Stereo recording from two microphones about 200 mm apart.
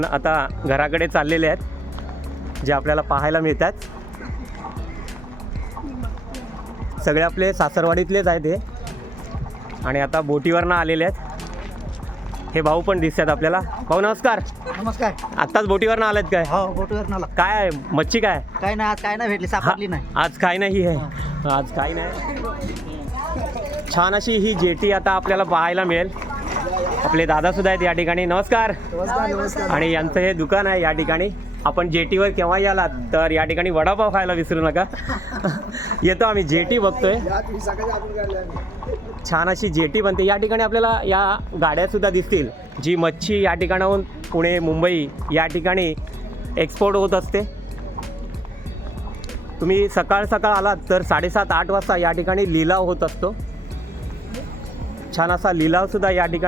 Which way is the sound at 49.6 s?
10° right (ahead or behind).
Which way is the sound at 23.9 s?
20° right (ahead or behind).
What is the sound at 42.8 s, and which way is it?
Speech, centre (ahead or behind).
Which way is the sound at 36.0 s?
15° right (ahead or behind).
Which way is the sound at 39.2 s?
15° right (ahead or behind).